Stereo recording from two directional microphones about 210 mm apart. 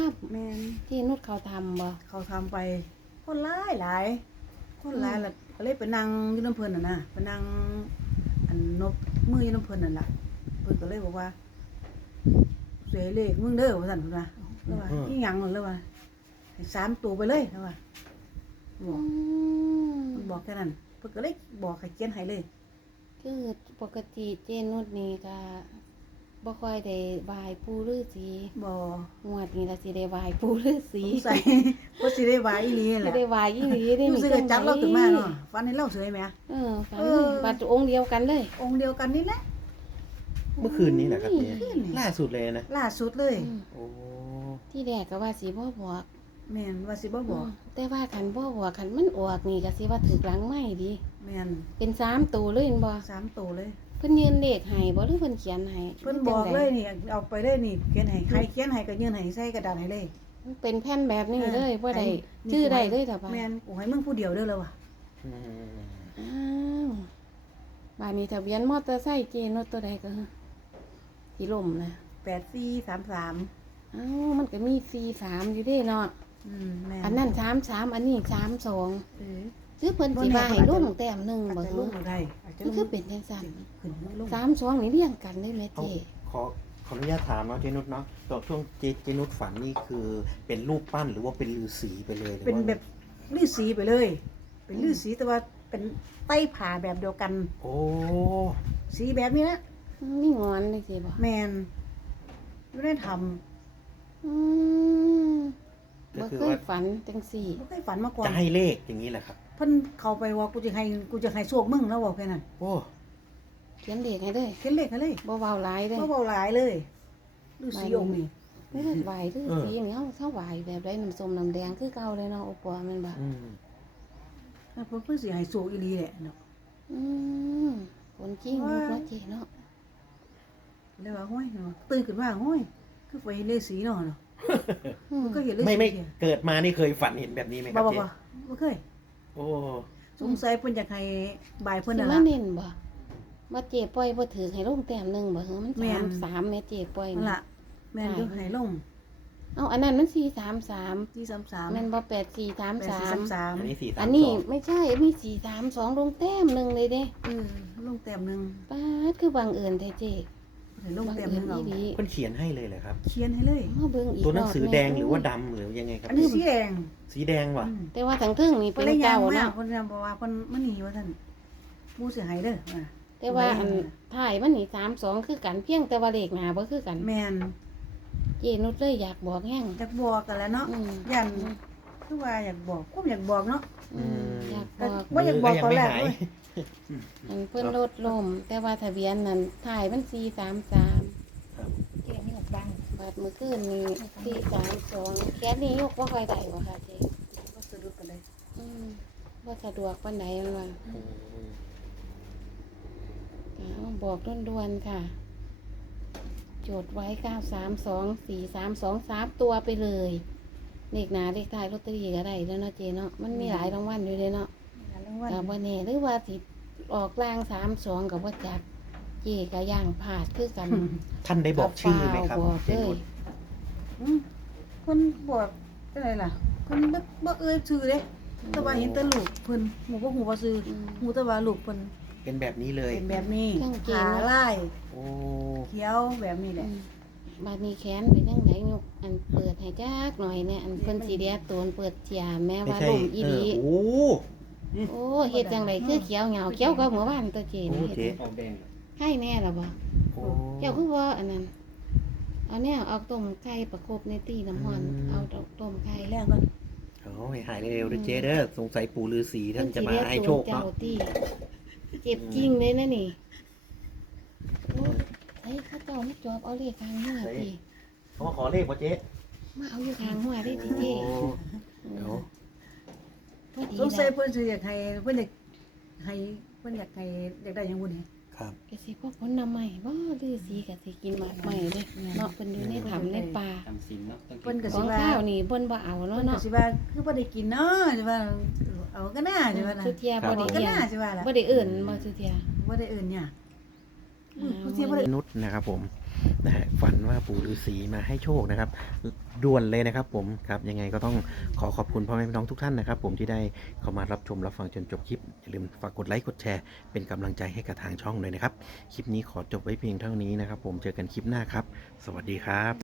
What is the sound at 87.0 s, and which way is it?
Speech, 10° left (ahead or behind).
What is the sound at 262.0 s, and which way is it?
A woman's voice, 30° right (ahead or behind).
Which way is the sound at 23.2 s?
25° right (ahead or behind).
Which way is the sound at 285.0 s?
30° right (ahead or behind).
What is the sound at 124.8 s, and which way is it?
Speech, 15° left (ahead or behind).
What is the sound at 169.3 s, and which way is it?
A woman's voice, 10° left (ahead or behind).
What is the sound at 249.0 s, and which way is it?
A woman's voice, 35° right (ahead or behind).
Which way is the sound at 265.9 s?
25° right (ahead or behind).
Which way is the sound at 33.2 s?
25° right (ahead or behind).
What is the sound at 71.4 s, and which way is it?
Speech, 15° right (ahead or behind).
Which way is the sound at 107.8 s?
15° left (ahead or behind).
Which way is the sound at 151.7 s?
20° right (ahead or behind).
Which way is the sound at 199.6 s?
25° right (ahead or behind).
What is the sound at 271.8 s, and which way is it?
Speech, 35° right (ahead or behind).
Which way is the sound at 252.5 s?
35° right (ahead or behind).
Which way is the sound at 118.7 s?
10° right (ahead or behind).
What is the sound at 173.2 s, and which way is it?
A woman's voice, 25° right (ahead or behind).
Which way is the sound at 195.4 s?
25° right (ahead or behind).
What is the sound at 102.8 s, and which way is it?
Speech, 15° left (ahead or behind).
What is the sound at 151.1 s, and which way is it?
Speech, 15° left (ahead or behind).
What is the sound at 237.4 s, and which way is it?
Speech, 25° right (ahead or behind).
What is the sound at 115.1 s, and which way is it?
A woman's voice, 15° right (ahead or behind).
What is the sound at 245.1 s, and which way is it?
Speech, 25° right (ahead or behind).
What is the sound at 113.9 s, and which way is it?
A woman's voice, 15° right (ahead or behind).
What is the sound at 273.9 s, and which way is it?
A woman's voice, 15° left (ahead or behind).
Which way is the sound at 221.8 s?
30° right (ahead or behind).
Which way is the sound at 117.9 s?
15° left (ahead or behind).